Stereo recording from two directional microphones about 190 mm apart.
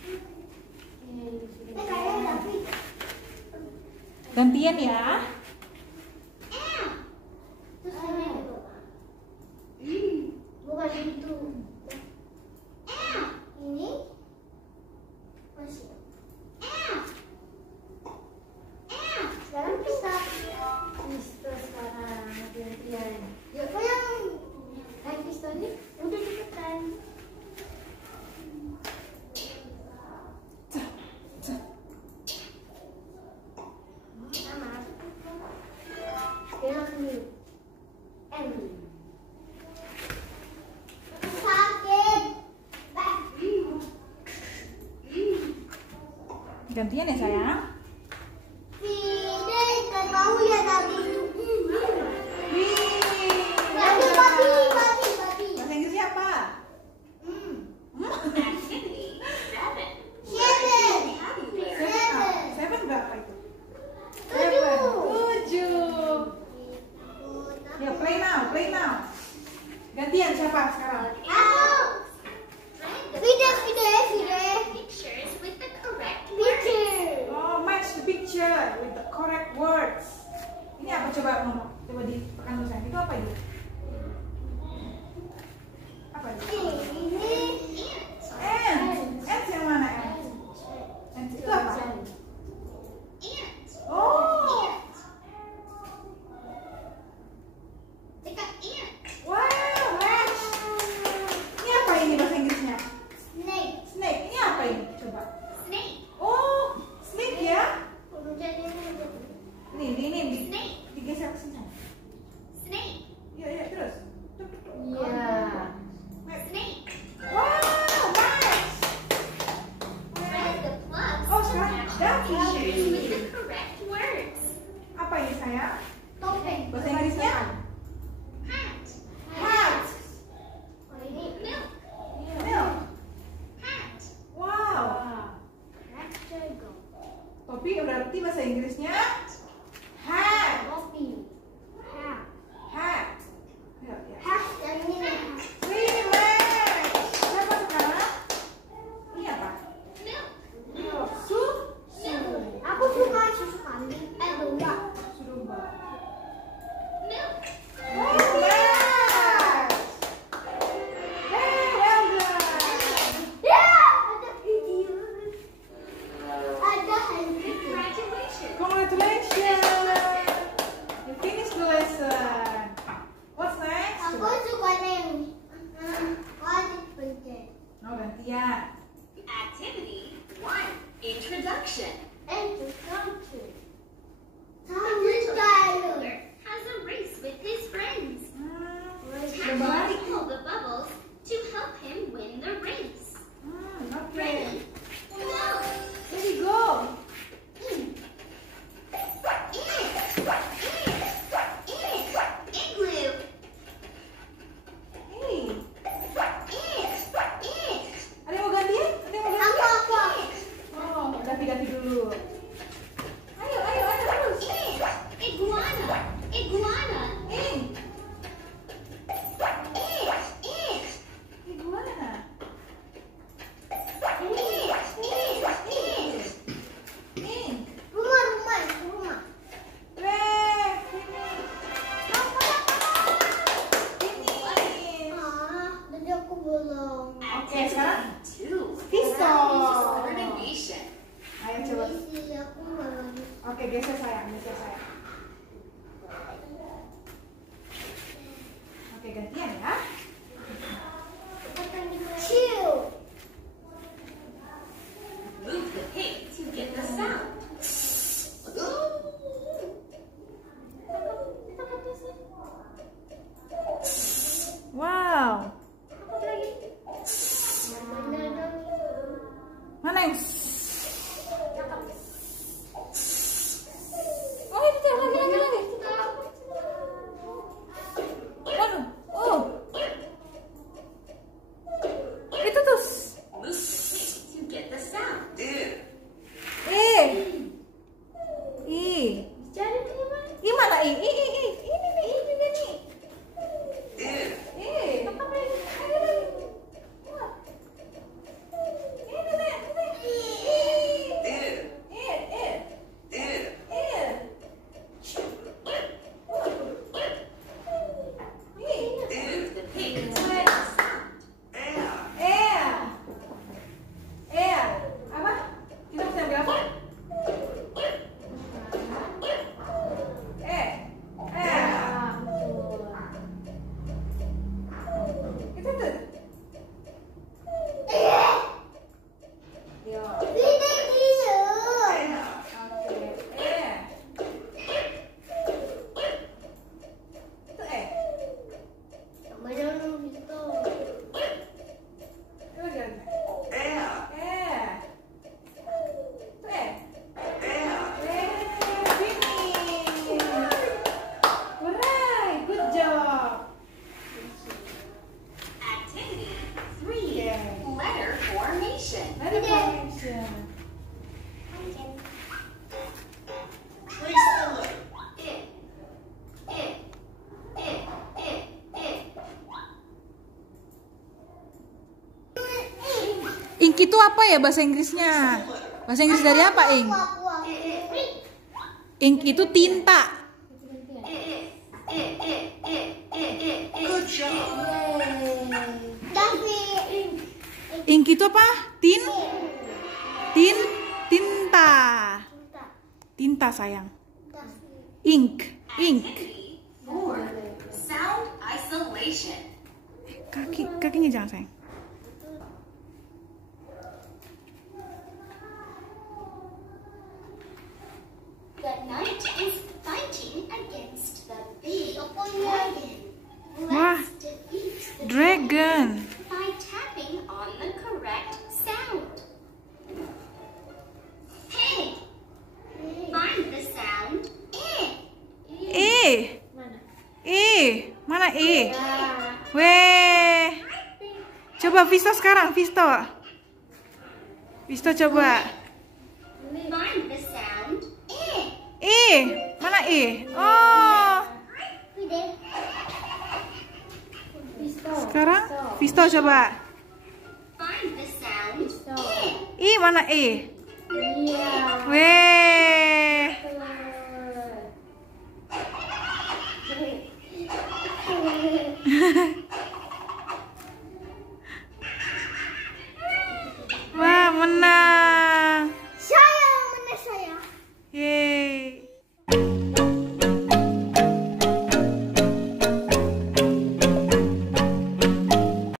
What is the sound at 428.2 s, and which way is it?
A child's voice, centre (ahead or behind).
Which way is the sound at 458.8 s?
Centre (ahead or behind).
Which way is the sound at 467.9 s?
Centre (ahead or behind).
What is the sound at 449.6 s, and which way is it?
A child's voice, 5° left (ahead or behind).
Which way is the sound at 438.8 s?
Centre (ahead or behind).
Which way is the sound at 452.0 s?
5° left (ahead or behind).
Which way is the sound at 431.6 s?
Centre (ahead or behind).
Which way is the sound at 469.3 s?
Centre (ahead or behind).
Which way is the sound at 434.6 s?
Centre (ahead or behind).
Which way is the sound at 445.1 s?
25° right (ahead or behind).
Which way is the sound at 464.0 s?
Centre (ahead or behind).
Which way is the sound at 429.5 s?
5° right (ahead or behind).